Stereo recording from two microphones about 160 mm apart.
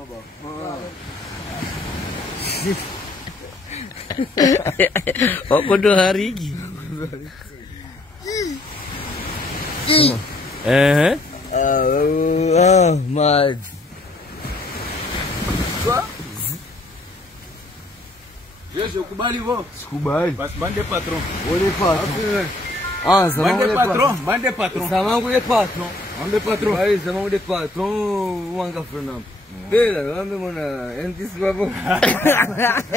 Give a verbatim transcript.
Oh, kedua hari lagi. Eh? Oh, Ahmad. Yes, ukubali vo. Sikubali. Bas bande patron. Ole patron. Ah, bande patron, bande patron. Samangu le patron. Bande patron. Aí, samangu le patron, wanga Fernando. Bela, vamos mona, antes vamos.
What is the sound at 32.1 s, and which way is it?
Speech, 15° left (ahead or behind).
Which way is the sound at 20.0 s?
10° left (ahead or behind).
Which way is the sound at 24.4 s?
5° right (ahead or behind).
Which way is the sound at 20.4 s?
15° right (ahead or behind).